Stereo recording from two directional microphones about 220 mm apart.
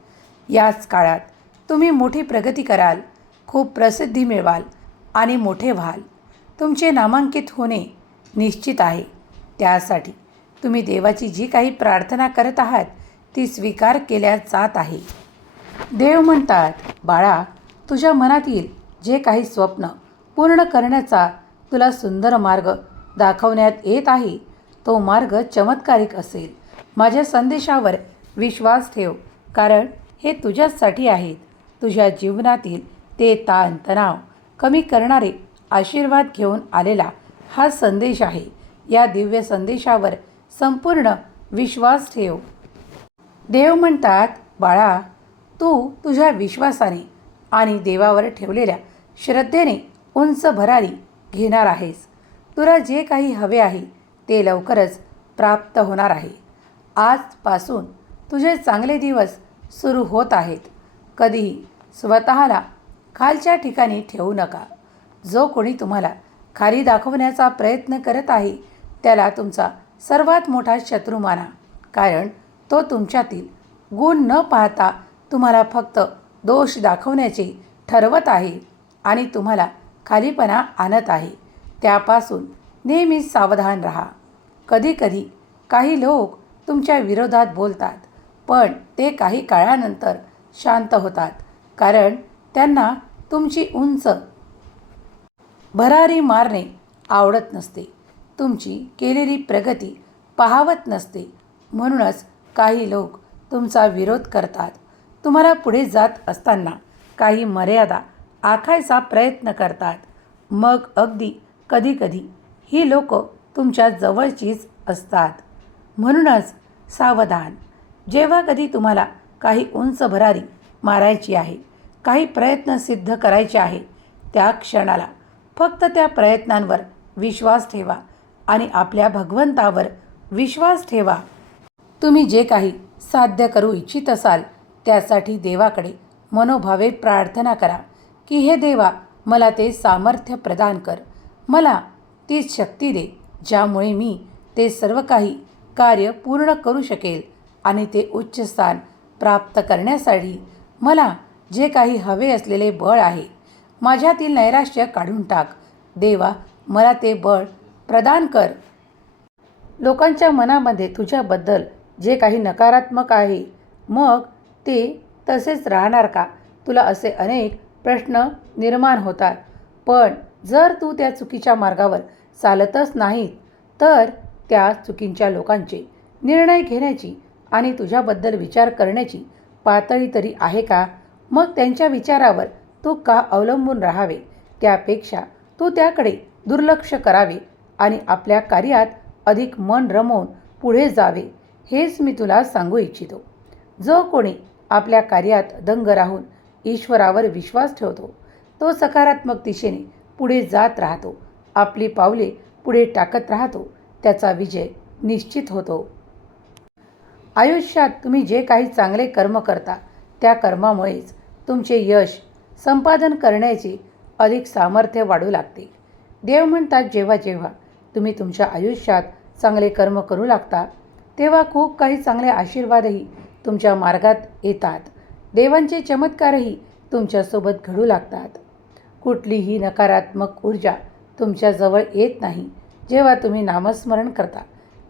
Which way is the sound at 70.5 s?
15° left (ahead or behind).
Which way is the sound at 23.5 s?
20° left (ahead or behind).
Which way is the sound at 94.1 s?
20° left (ahead or behind).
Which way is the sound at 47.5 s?
15° left (ahead or behind).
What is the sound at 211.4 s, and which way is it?
A woman's voice, 15° left (ahead or behind).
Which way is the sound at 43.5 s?
20° left (ahead or behind).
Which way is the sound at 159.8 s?
15° left (ahead or behind).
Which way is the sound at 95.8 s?
20° left (ahead or behind).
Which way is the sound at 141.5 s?
20° left (ahead or behind).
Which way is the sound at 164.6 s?
15° left (ahead or behind).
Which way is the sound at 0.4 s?
20° left (ahead or behind).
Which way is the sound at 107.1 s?
20° left (ahead or behind).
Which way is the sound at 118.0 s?
25° left (ahead or behind).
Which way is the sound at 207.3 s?
15° left (ahead or behind).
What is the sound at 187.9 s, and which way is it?
Speech, 15° left (ahead or behind).